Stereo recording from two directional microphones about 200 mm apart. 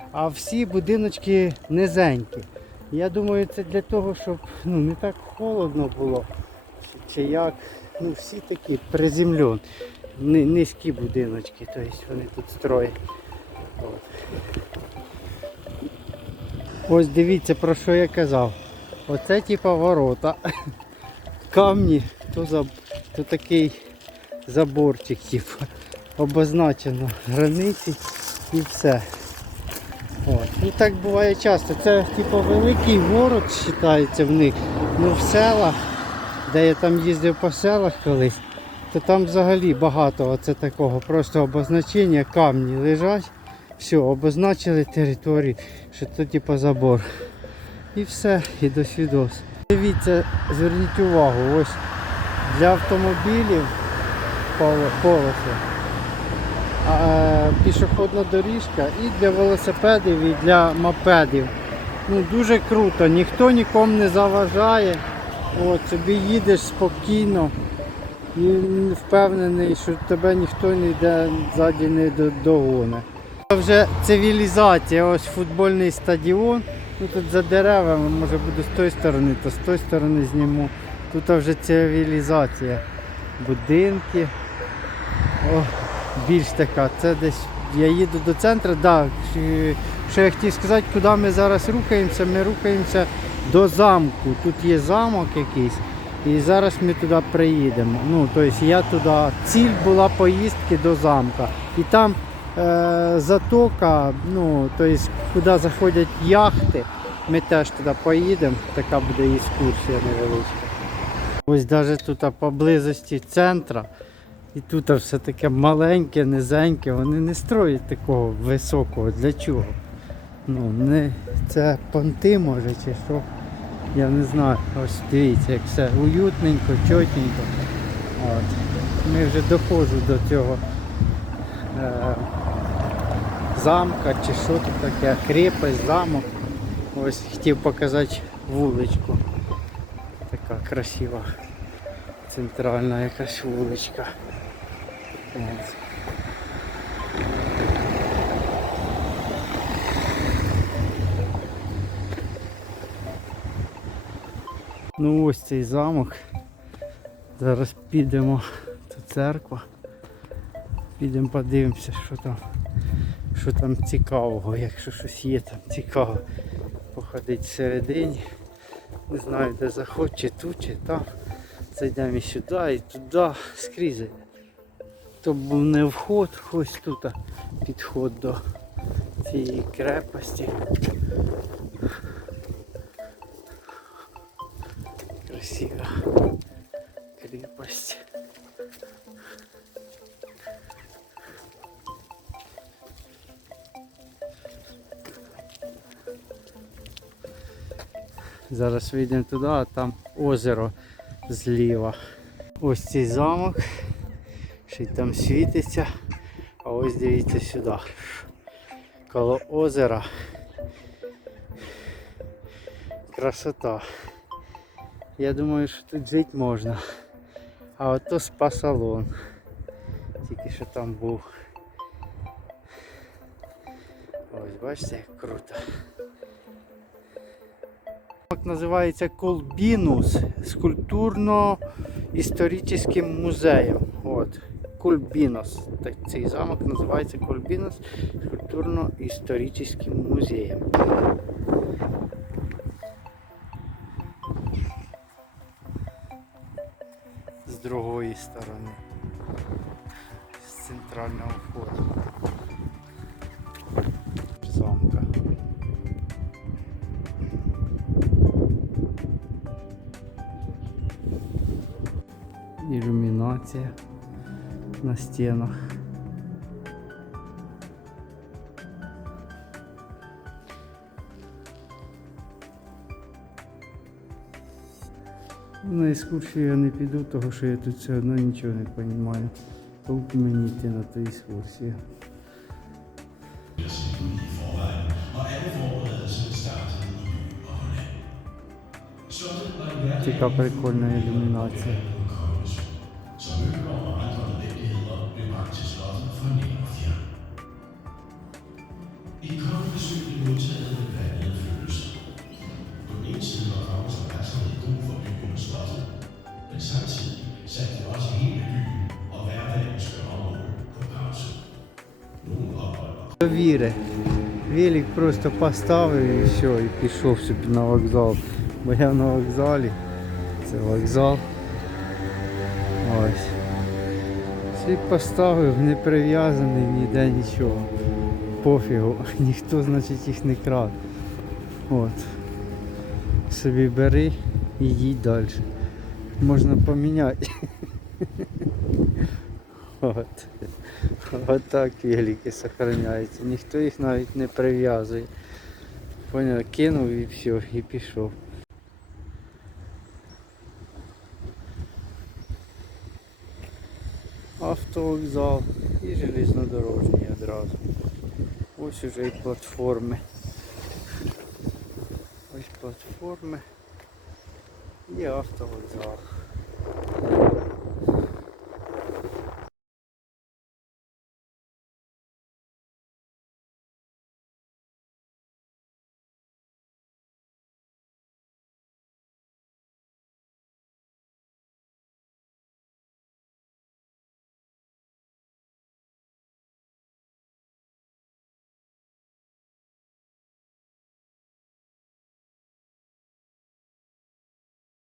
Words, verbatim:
а всі будиночки низенькі. Я думаю, це для того, щоб ну, не так холодно було, чи як. Ну, всі такі приземлені, низькі будиночки, тобто вони тут строять. От. Ось дивіться, про що я казав. Оце типа ворота. Камні, то, за, то такий заборчик, типу, обозначено границі і все. От. Ну так буває часто. Це типу великий город вважається в них. Ну в селах, де я там їздив по селах колись, то там взагалі багато оце такого просто обозначення, камні лежать. Все, обозначили територію, що це типу забор. І все, і до свідос. Дивіться, зверніть увагу, ось для автомобілів полоси, пішохідна доріжка і для велосипедів, і для мопедів. Ну, дуже круто, ніхто нікому не заважає. От, собі їдеш спокійно і впевнений, що тебе ніхто не йде ззаді не догоне. Це вже цивілізація, ось футбольний стадіон. Ну, тут за деревами, може буду з тої сторони, то з тої сторони зніму. Тут вже цивілізація. Будинки. О, більш така. Це десь я їду до центру. Да, що я хотів сказати, куди ми зараз рухаємося, ми рухаємося до замку. Тут є замок якийсь. І зараз ми туди приїдемо. Ну, тобто я туди. Ціль була поїздки до замка. І там е, затока, ну, тобто куди заходять яхти. Ми теж туди поїдемо. Така буде екскурсія невеличка. Ось навіть тут поблизості центра. І тут все таке маленьке, низеньке. Вони не строять такого високого. Для чого? Ну, не, це понти може чи що. Я не знаю. Ось дивіться, як все уютненько, чотенько. От. Ми вже доходжу до цього е, замка чи що тут таке. Крепость, замок. Ось хотів показати вуличку. Така красива. Центральна якась вуличка. Ось. Ну ось цей замок. Зараз підемо до церкви. Підемо подивимося, що там, що там цікавого, якщо щось є там цікаво. Походити всередині. Не знаю, де заходь, чи тут, чи там. Зайдемо і сюди, і туди, скрізь. То був не вход, ось тут підход до цієї крепості. Красива крепость. Зараз вийдемо туди, а там озеро зліва. Ось цей замок, ще й там світиться, а ось дивіться сюди, коло озера. Красота. Я думаю, що тут жити можна. А ото спа-салон. Тільки що там був. Ось, бачите, як круто. Називається Кулбінус з культурно-історичним музеєм. От, Кулбінус. Так, цей замок називається Кулбінус з культурно-історичним музеєм. З другої сторони. З центрального входу. Замка. Ілюмінація на стінах. На екскурсію я не піду, тому що я тут все одно нічого не розумію. Тут мені йти на ту екскурсію. Така прикольна ілюмінація. Довіри. Велик просто поставив і все, і пішов собі на вокзал. Бо я на вокзалі. Це вокзал. Ось. Всі поставив, не прив'язаний ніде нічого. Пофігу. Ніхто, значить, їх не крав. От. Собі бери і їдь далі. Можна поміняти. От. От так велики зберігаються. Ніхто їх навіть не прив'язує. Поняв, кинув і все, і пішов. Автовокзал і железнодорожні одразу. Ось уже і платформи. Ось платформи і автовокзал.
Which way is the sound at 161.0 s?
Centre (ahead or behind).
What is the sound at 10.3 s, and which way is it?
Speech, 10° left (ahead or behind).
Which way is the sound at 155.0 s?
5° right (ahead or behind).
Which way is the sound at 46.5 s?
5° right (ahead or behind).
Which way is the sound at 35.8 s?
25° left (ahead or behind).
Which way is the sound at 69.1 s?
5° right (ahead or behind).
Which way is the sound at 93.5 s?
5° left (ahead or behind).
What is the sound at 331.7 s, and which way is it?
Speech, centre (ahead or behind).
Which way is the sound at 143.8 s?
10° left (ahead or behind).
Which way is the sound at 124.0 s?
10° left (ahead or behind).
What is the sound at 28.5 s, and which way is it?
Speech, 10° left (ahead or behind).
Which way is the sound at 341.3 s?
Centre (ahead or behind).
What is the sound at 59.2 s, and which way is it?
Speech, centre (ahead or behind).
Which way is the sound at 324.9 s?
Centre (ahead or behind).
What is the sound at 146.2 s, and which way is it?
Waves, 65° right (ahead or behind).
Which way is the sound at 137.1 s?
Centre (ahead or behind).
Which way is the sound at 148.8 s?
30° right (ahead or behind).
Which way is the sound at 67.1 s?
Centre (ahead or behind).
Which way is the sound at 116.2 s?
5° right (ahead or behind).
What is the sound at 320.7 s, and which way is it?
Speech, centre (ahead or behind).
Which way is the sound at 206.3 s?
Centre (ahead or behind).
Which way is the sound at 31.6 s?
25° right (ahead or behind).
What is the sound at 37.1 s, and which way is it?
Speech, centre (ahead or behind).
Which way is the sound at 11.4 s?
10° right (ahead or behind).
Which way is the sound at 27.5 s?
10° right (ahead or behind).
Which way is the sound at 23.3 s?
5° left (ahead or behind).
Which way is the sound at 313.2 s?
Centre (ahead or behind).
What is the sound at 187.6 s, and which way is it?
Stir, 10° right (ahead or behind).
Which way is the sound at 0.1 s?
5° right (ahead or behind).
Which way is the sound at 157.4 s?
5° right (ahead or behind).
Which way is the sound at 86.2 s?
Centre (ahead or behind).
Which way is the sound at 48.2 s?
Centre (ahead or behind).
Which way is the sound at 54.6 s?
5° right (ahead or behind).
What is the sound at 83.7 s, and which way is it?
Speech, 5° right (ahead or behind).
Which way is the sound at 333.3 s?
5° left (ahead or behind).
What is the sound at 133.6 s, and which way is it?
Speech, 5° left (ahead or behind).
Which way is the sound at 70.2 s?
Centre (ahead or behind).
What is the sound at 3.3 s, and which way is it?
Speech, 5° right (ahead or behind).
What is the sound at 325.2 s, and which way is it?
Speech, 5° left (ahead or behind).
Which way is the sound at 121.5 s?
20° left (ahead or behind).